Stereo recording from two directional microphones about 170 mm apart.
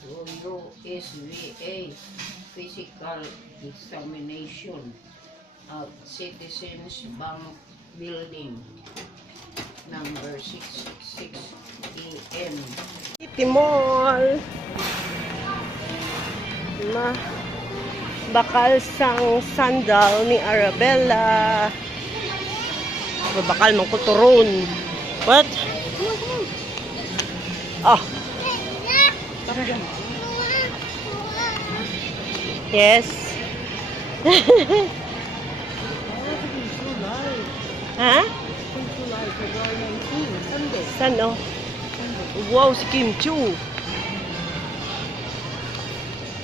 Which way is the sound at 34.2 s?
5° right (ahead or behind).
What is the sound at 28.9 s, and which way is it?
Children playing, 55° left (ahead or behind).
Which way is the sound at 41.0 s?
10° right (ahead or behind).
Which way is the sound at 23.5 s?
5° right (ahead or behind).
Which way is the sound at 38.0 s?
15° right (ahead or behind).